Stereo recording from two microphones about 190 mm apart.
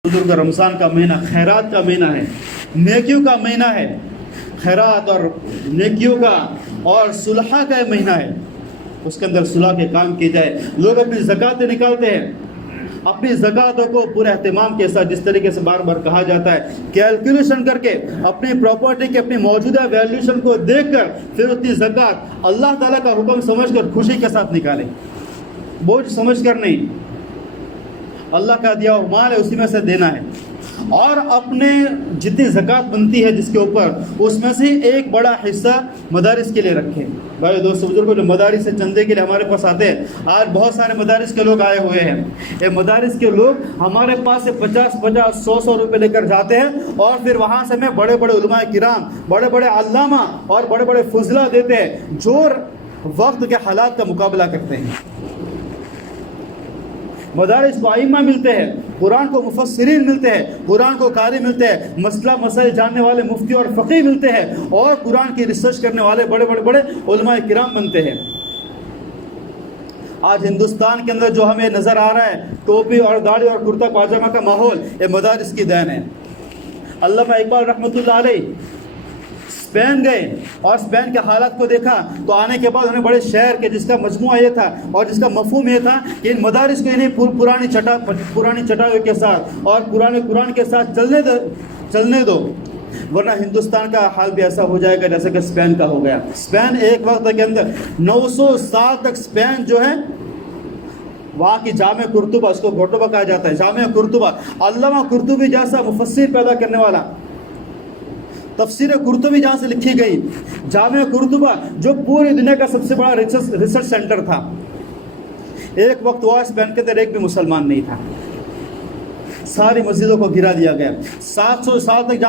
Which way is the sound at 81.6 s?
55° right (ahead or behind).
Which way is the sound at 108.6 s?
55° right (ahead or behind).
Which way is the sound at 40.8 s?
50° right (ahead or behind).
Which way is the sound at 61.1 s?
55° right (ahead or behind).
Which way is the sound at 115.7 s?
55° right (ahead or behind).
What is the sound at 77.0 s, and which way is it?
A man's voice, 50° right (ahead or behind).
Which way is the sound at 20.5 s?
45° right (ahead or behind).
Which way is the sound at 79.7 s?
50° right (ahead or behind).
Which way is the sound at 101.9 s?
55° right (ahead or behind).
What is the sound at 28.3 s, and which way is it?
A man's voice, 50° right (ahead or behind).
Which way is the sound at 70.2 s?
55° right (ahead or behind).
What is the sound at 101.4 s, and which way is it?
A man's voice, 55° right (ahead or behind).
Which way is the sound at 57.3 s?
50° right (ahead or behind).